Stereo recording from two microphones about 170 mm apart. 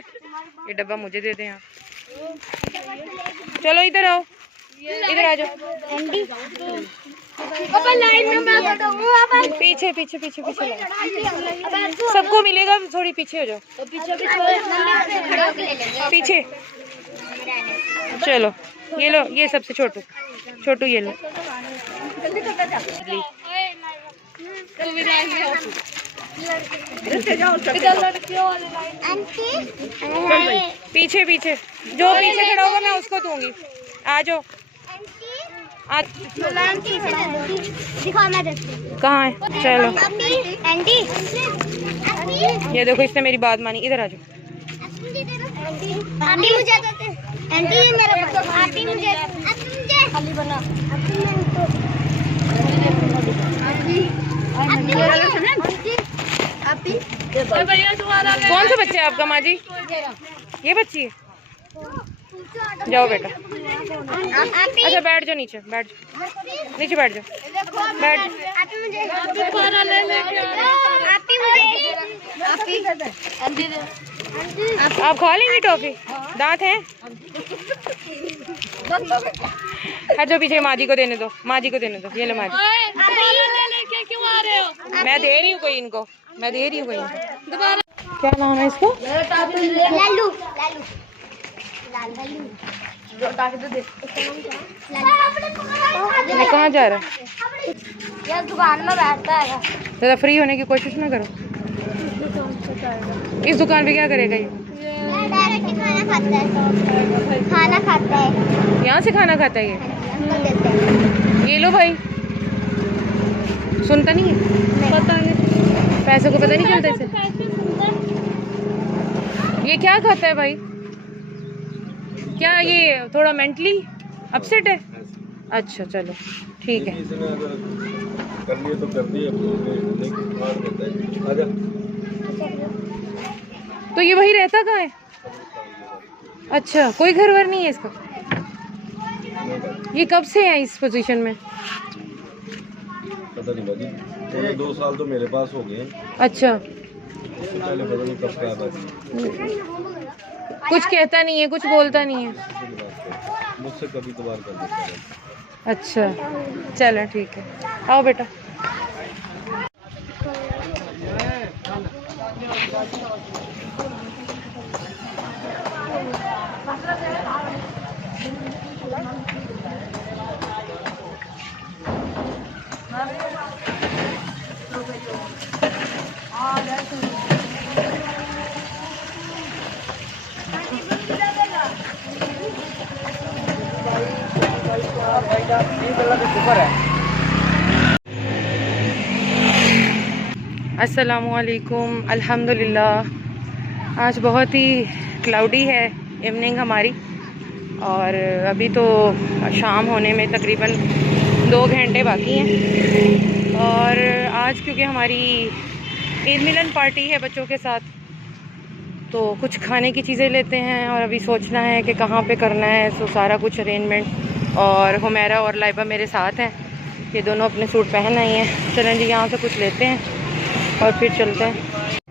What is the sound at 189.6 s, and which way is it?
Vehicle, 55° right (ahead or behind).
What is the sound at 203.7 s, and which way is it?
Speech, 5° right (ahead or behind).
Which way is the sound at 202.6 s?
50° right (ahead or behind).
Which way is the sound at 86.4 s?
20° right (ahead or behind).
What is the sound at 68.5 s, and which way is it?
Speech, 55° right (ahead or behind).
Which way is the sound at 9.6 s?
10° right (ahead or behind).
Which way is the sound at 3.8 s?
10° right (ahead or behind).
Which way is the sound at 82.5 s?
25° right (ahead or behind).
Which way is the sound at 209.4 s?
10° right (ahead or behind).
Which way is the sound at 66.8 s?
5° right (ahead or behind).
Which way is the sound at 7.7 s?
30° left (ahead or behind).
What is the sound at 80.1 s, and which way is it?
Speech, 10° right (ahead or behind).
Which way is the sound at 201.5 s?
5° right (ahead or behind).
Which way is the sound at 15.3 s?
45° right (ahead or behind).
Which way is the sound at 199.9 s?
10° right (ahead or behind).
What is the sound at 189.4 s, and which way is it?
Vehicle, 40° right (ahead or behind).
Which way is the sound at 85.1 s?
15° right (ahead or behind).